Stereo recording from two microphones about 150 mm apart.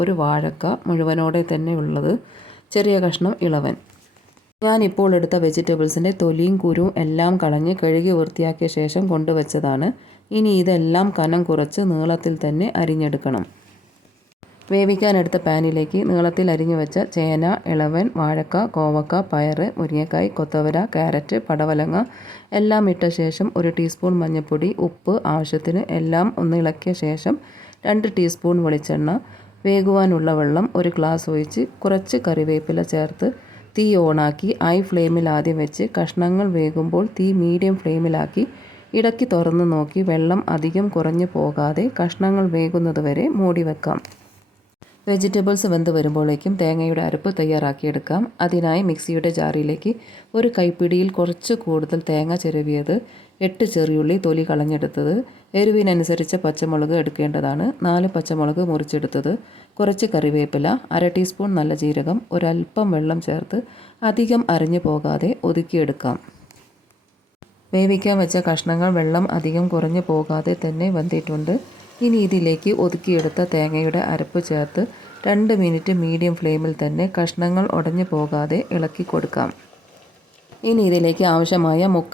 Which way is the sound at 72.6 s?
30° left (ahead or behind).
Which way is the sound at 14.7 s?
30° left (ahead or behind).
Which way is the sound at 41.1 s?
25° left (ahead or behind).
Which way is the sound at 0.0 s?
35° left (ahead or behind).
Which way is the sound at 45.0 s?
35° left (ahead or behind).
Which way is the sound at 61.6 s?
40° left (ahead or behind).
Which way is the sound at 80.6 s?
35° left (ahead or behind).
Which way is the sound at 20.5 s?
30° left (ahead or behind).